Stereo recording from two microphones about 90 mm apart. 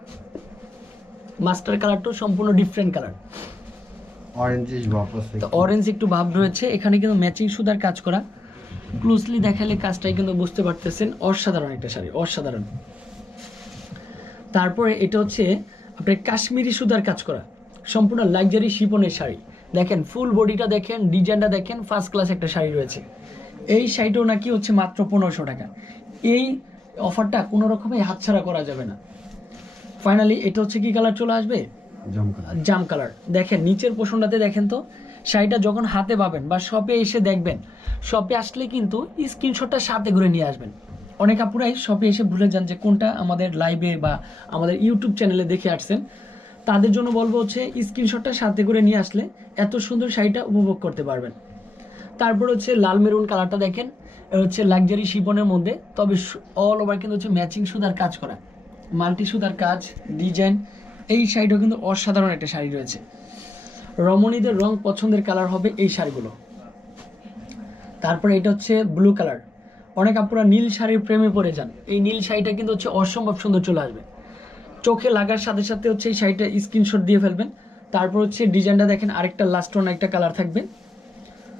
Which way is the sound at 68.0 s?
20° right (ahead or behind).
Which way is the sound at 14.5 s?
25° right (ahead or behind).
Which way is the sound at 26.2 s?
20° right (ahead or behind).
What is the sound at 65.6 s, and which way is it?
Speech, 30° right (ahead or behind).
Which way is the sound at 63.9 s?
25° right (ahead or behind).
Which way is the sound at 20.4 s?
30° right (ahead or behind).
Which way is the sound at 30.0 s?
25° right (ahead or behind).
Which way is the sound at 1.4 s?
25° right (ahead or behind).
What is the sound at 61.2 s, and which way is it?
Speech, 25° right (ahead or behind).